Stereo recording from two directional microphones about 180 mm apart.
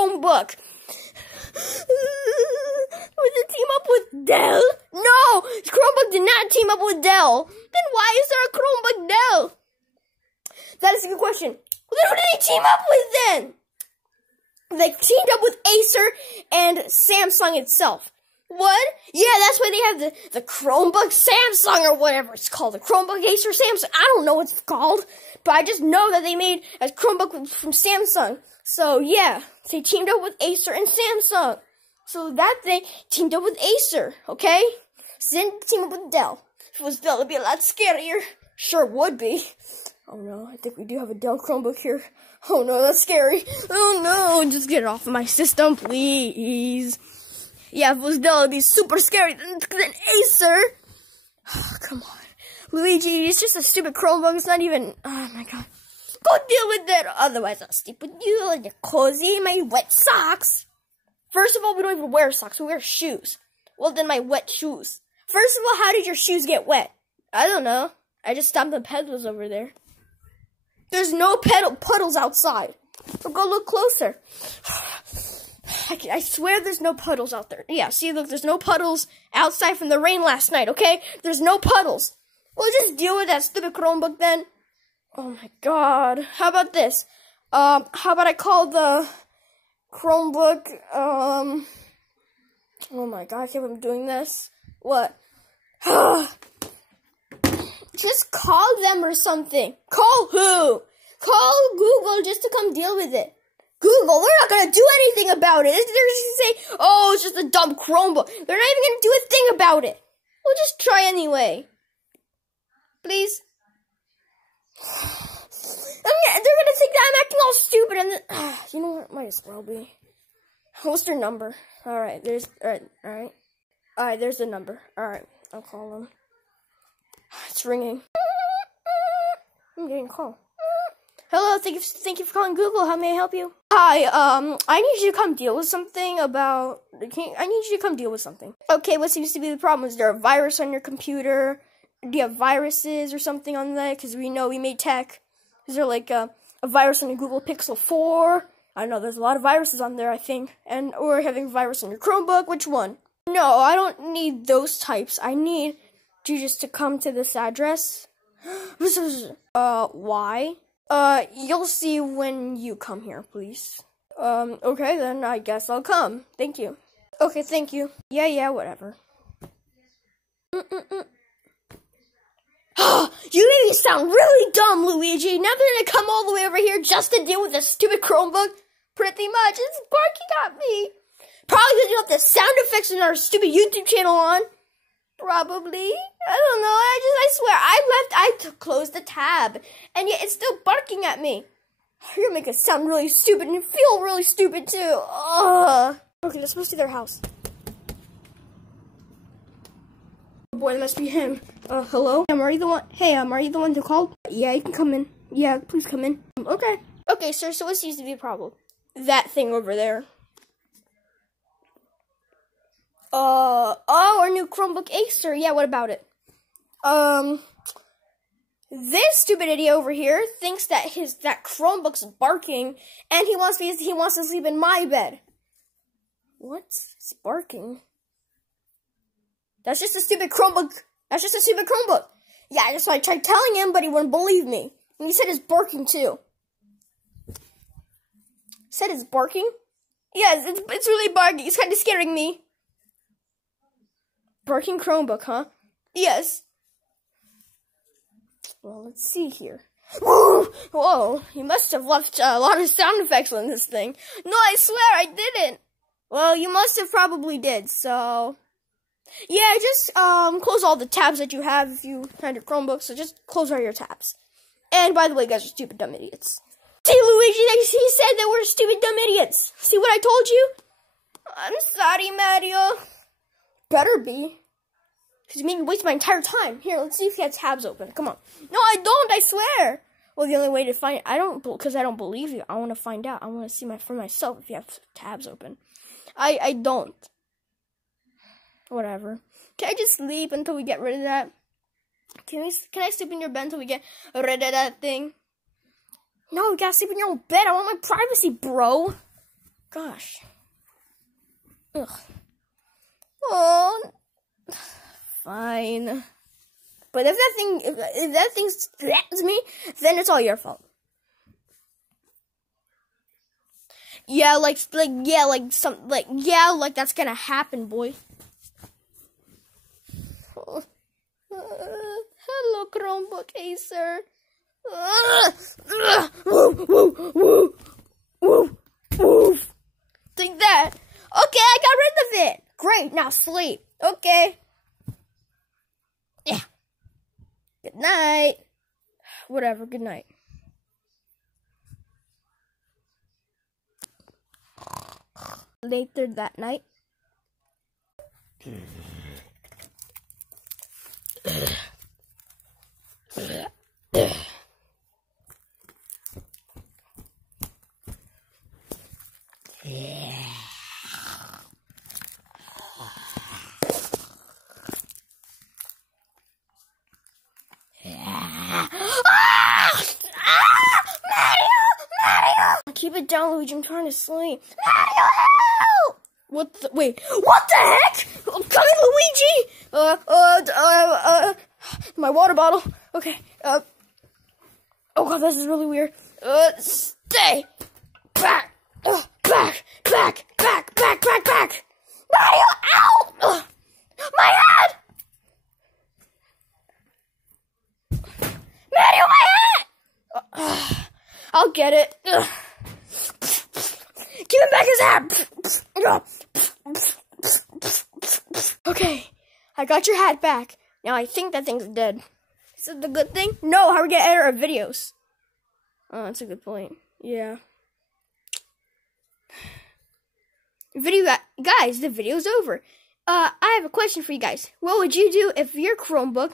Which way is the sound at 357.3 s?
5° left (ahead or behind).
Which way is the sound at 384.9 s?
10° right (ahead or behind).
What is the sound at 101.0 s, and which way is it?
A woman's voice, 20° right (ahead or behind).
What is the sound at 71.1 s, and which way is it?
Speech, centre (ahead or behind).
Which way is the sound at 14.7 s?
10° right (ahead or behind).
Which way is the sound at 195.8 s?
5° left (ahead or behind).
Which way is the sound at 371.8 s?
5° left (ahead or behind).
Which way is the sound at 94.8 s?
15° right (ahead or behind).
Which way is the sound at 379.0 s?
5° right (ahead or behind).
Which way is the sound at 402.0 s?
10° left (ahead or behind).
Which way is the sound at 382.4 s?
Centre (ahead or behind).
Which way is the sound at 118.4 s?
20° right (ahead or behind).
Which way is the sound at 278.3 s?
Centre (ahead or behind).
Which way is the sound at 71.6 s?
15° right (ahead or behind).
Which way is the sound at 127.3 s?
Centre (ahead or behind).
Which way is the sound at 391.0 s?
Centre (ahead or behind).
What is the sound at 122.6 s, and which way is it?
A woman's voice, 10° left (ahead or behind).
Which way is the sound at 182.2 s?
Centre (ahead or behind).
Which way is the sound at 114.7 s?
20° right (ahead or behind).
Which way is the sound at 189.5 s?
5° left (ahead or behind).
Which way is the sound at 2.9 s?
25° left (ahead or behind).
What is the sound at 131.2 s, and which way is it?
A woman's voice, centre (ahead or behind).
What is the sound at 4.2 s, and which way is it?
Speech, 10° left (ahead or behind).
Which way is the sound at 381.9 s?
15° right (ahead or behind).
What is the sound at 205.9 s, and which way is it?
A woman's voice, 5° right (ahead or behind).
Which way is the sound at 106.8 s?
Centre (ahead or behind).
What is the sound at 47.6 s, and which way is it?
A woman's voice, centre (ahead or behind).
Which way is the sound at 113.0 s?
Centre (ahead or behind).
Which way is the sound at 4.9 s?
10° right (ahead or behind).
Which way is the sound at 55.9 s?
25° right (ahead or behind).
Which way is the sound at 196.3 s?
15° left (ahead or behind).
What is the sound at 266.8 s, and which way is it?
A woman's voice, 5° right (ahead or behind).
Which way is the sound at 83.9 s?
10° right (ahead or behind).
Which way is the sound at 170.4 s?
Centre (ahead or behind).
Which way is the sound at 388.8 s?
20° right (ahead or behind).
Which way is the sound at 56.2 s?
Centre (ahead or behind).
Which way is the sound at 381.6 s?
Centre (ahead or behind).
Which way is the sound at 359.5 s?
10° right (ahead or behind).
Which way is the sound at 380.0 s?
15° right (ahead or behind).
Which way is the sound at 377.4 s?
10° left (ahead or behind).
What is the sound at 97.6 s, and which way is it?
A woman's voice, 20° right (ahead or behind).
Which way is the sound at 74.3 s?
Centre (ahead or behind).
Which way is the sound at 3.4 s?
5° left (ahead or behind).